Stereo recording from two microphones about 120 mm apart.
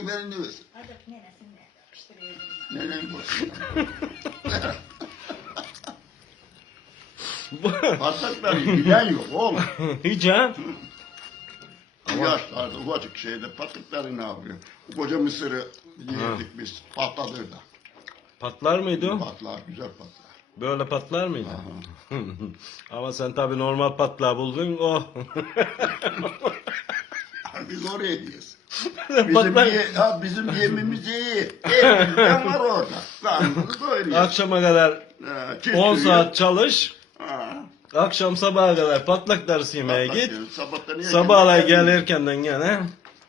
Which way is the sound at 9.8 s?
10° left (ahead or behind).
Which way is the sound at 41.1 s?
10° left (ahead or behind).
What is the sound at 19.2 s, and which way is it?
A man's voice, 40° right (ahead or behind).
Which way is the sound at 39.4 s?
15° left (ahead or behind).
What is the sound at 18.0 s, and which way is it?
Speech, 5° left (ahead or behind).